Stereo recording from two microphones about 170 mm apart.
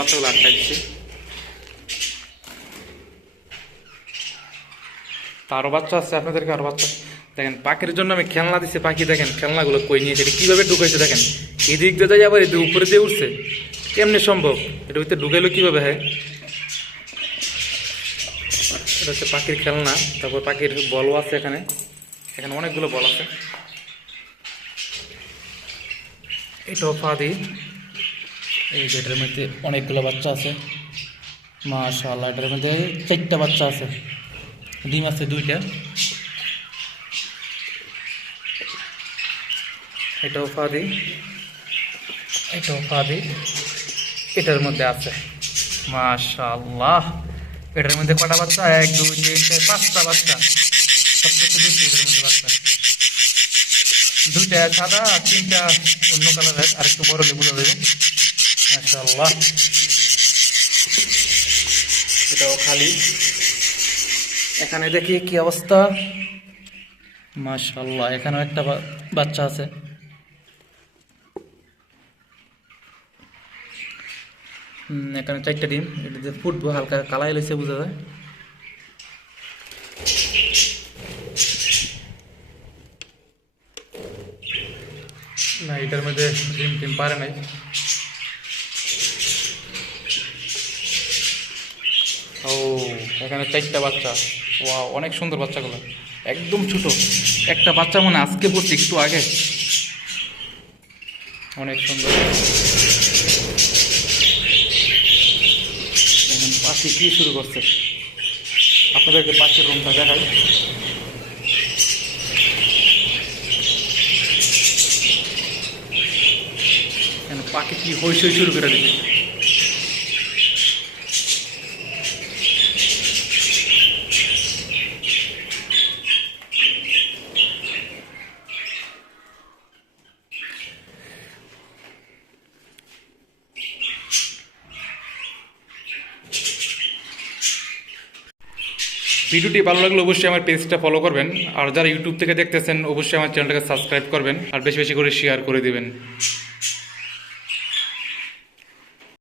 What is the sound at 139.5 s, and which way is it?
A man's voice, centre (ahead or behind).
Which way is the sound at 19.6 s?
Centre (ahead or behind).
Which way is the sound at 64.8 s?
15° left (ahead or behind).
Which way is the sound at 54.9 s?
Centre (ahead or behind).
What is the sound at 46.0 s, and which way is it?
A man's voice, 5° left (ahead or behind).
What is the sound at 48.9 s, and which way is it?
Rub, centre (ahead or behind).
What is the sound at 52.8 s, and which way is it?
Frog, 40° left (ahead or behind).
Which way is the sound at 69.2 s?
35° left (ahead or behind).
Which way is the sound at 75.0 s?
25° left (ahead or behind).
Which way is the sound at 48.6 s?
10° left (ahead or behind).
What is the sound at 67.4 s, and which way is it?
A man's voice, 25° left (ahead or behind).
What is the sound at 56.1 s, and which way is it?
A man's voice, 5° right (ahead or behind).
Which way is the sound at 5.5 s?
5° left (ahead or behind).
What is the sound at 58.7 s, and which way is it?
Rub, 5° right (ahead or behind).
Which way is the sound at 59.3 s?
25° left (ahead or behind).